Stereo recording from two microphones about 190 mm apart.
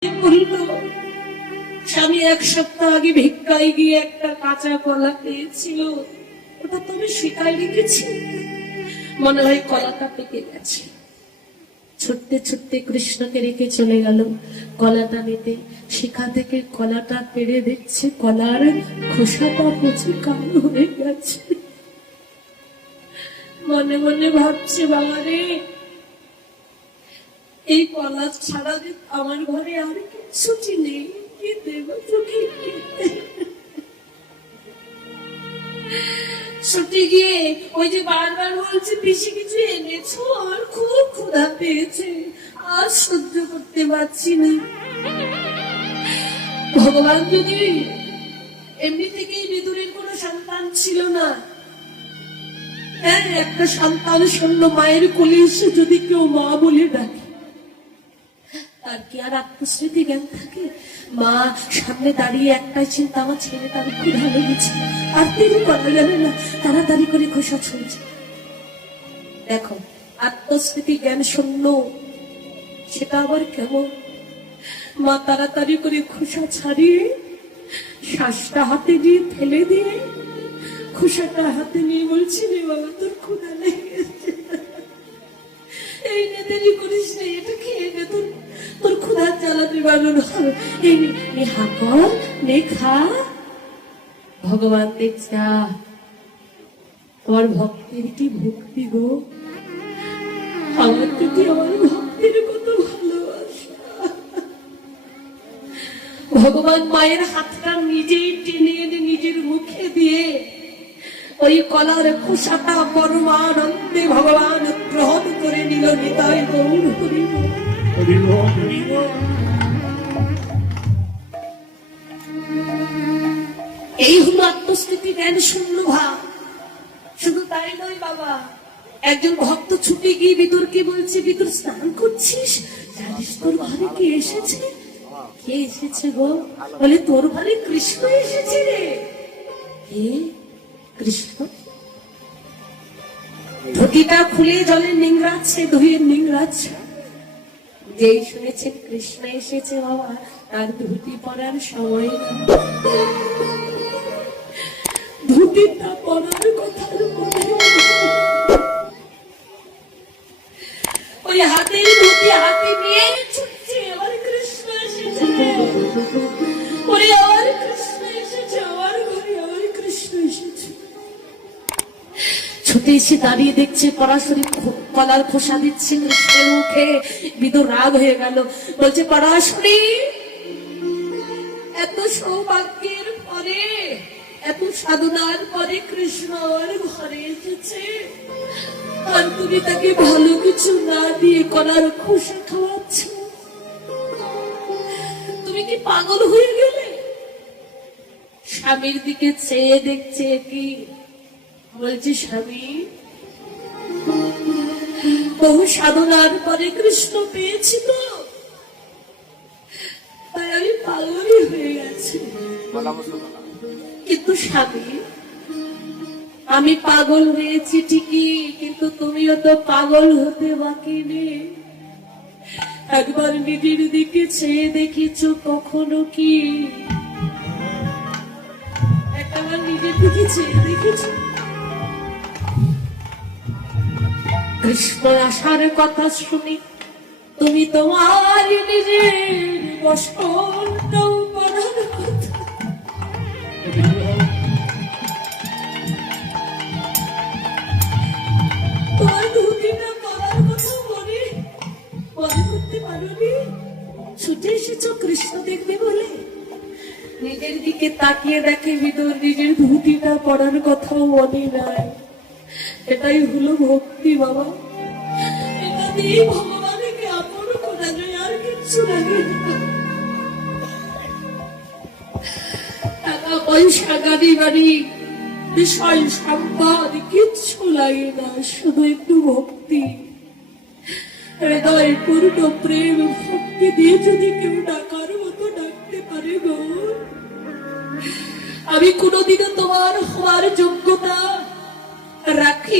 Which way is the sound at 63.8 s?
45° left (ahead or behind).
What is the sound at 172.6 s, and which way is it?
Music, 45° left (ahead or behind).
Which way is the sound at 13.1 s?
45° left (ahead or behind).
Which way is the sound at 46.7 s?
45° left (ahead or behind).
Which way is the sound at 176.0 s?
Centre (ahead or behind).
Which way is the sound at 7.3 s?
45° left (ahead or behind).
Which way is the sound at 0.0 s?
45° left (ahead or behind).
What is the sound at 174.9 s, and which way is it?
A woman's voice, 40° left (ahead or behind).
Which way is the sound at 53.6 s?
45° left (ahead or behind).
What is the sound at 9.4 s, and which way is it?
Speech, 40° left (ahead or behind).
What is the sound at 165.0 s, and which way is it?
Music, 40° left (ahead or behind).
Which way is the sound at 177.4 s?
45° left (ahead or behind).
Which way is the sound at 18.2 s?
45° left (ahead or behind).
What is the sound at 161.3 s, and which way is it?
Speech, centre (ahead or behind).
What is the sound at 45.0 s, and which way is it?
Music, 45° left (ahead or behind).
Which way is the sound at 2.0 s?
45° left (ahead or behind).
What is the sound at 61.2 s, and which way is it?
Speech, 45° left (ahead or behind).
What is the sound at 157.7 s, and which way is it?
Bell, centre (ahead or behind).